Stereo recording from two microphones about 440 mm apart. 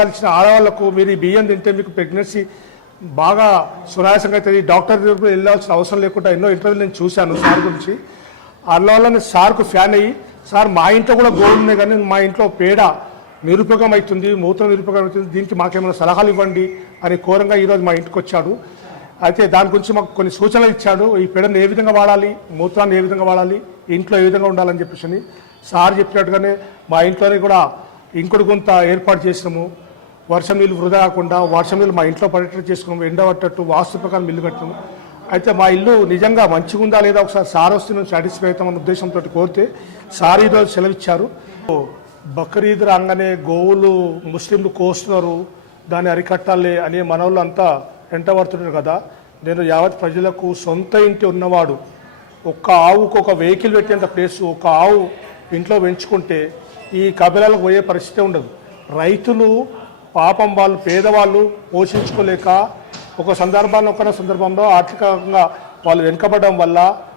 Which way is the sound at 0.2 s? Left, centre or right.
Left.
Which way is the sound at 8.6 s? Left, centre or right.
Left.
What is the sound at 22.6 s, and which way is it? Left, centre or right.
A man's voice, left.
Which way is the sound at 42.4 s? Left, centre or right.
Left.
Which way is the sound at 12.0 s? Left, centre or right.
Left.